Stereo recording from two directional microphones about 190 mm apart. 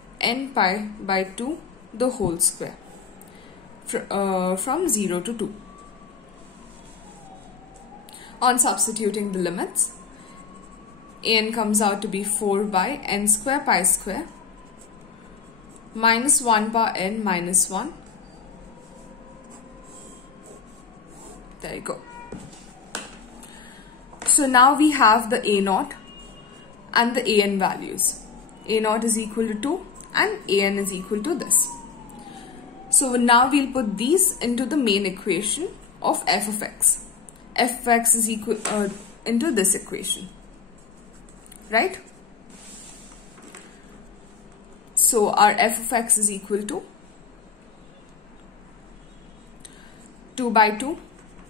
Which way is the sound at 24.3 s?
25° left (ahead or behind).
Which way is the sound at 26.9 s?
25° left (ahead or behind).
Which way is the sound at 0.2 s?
25° left (ahead or behind).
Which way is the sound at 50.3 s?
25° left (ahead or behind).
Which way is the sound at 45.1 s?
25° left (ahead or behind).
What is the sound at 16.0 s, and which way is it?
A woman's voice, 30° left (ahead or behind).